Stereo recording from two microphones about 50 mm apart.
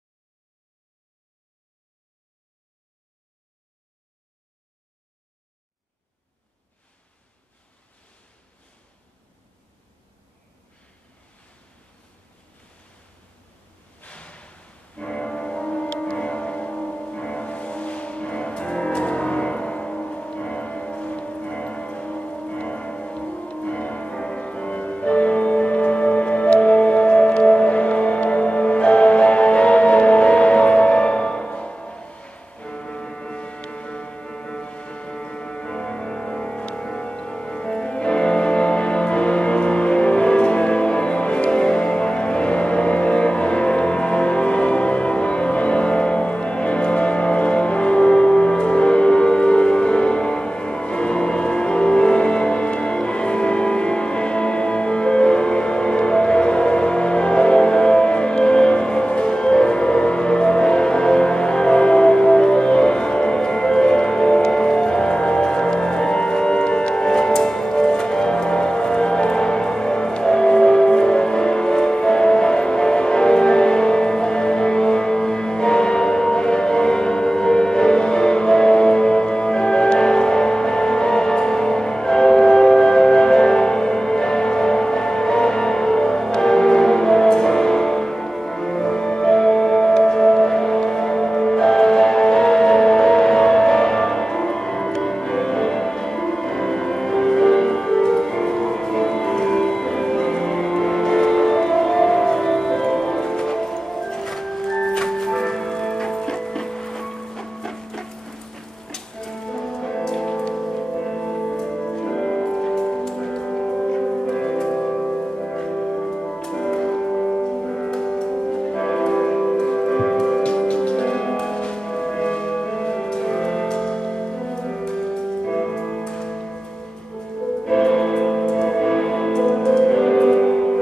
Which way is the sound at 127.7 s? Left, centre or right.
Centre.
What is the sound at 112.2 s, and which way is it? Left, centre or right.
Music, centre.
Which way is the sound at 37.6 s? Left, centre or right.
Centre.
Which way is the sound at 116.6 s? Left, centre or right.
Centre.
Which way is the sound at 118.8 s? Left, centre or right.
Centre.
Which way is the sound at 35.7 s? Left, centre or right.
Centre.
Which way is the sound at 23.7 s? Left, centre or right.
Left.